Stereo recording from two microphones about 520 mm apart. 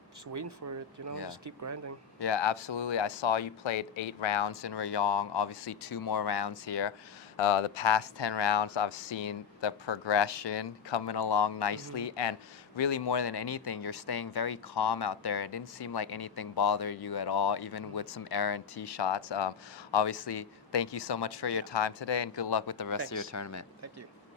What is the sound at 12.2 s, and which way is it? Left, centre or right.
Speech, left.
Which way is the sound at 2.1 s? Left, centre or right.
Left.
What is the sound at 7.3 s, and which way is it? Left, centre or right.
Speech, left.